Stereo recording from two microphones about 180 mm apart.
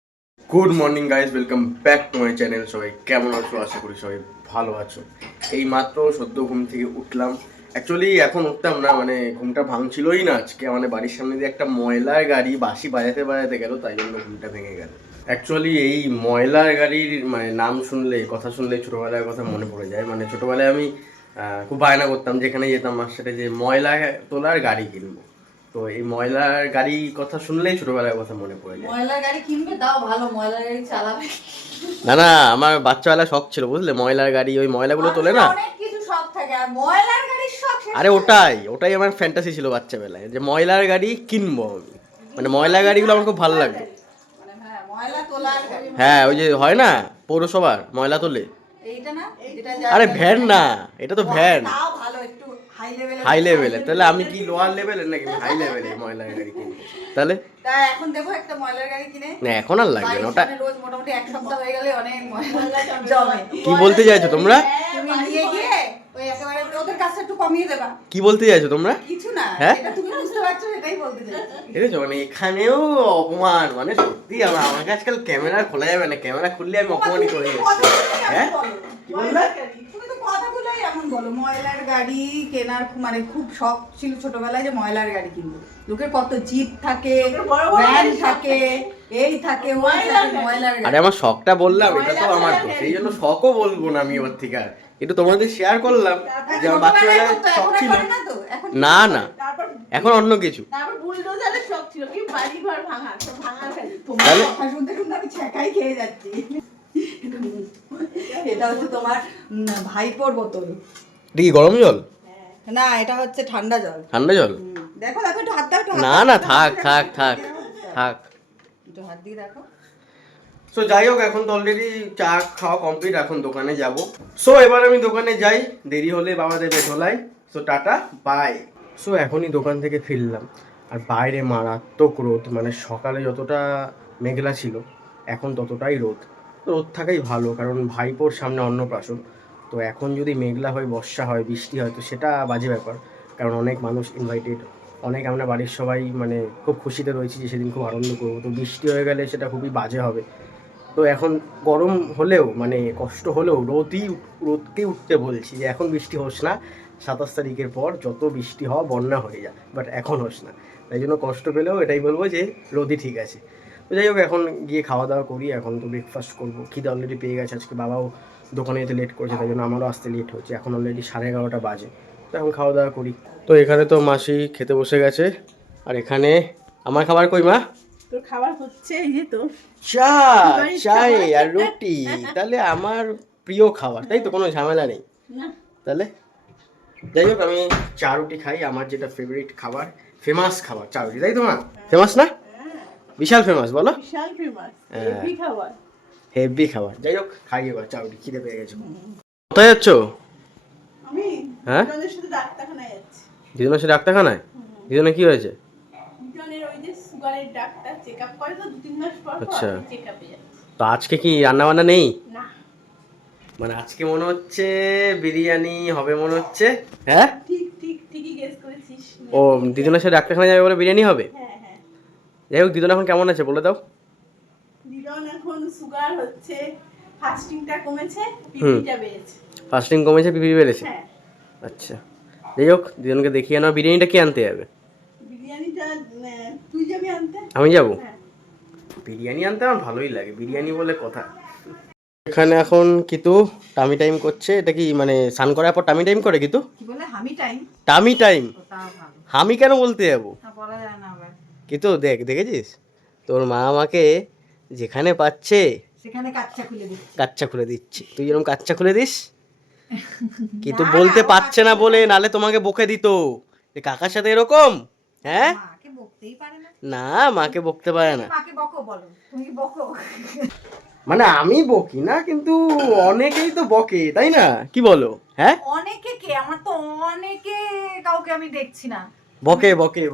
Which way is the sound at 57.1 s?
5° left (ahead or behind).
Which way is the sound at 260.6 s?
Centre (ahead or behind).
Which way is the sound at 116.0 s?
Centre (ahead or behind).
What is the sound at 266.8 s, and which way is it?
Speech, centre (ahead or behind).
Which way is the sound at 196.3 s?
Centre (ahead or behind).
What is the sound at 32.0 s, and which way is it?
Speech, centre (ahead or behind).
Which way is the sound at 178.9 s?
55° right (ahead or behind).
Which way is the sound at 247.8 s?
5° left (ahead or behind).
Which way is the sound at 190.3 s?
Centre (ahead or behind).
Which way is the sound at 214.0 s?
5° right (ahead or behind).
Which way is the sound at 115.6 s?
45° right (ahead or behind).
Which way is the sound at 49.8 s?
5° left (ahead or behind).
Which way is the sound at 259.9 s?
35° right (ahead or behind).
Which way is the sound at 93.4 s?
5° right (ahead or behind).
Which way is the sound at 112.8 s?
40° right (ahead or behind).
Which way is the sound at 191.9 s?
Centre (ahead or behind).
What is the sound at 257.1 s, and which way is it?
Speech, centre (ahead or behind).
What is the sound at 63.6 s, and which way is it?
Speech, centre (ahead or behind).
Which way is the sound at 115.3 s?
30° right (ahead or behind).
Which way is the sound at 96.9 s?
65° right (ahead or behind).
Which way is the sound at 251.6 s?
Centre (ahead or behind).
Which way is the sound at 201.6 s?
5° left (ahead or behind).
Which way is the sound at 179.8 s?
10° right (ahead or behind).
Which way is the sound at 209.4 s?
5° left (ahead or behind).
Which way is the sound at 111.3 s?
Centre (ahead or behind).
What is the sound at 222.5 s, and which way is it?
Speech, 5° left (ahead or behind).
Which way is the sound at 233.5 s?
10° left (ahead or behind).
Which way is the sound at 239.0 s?
10° right (ahead or behind).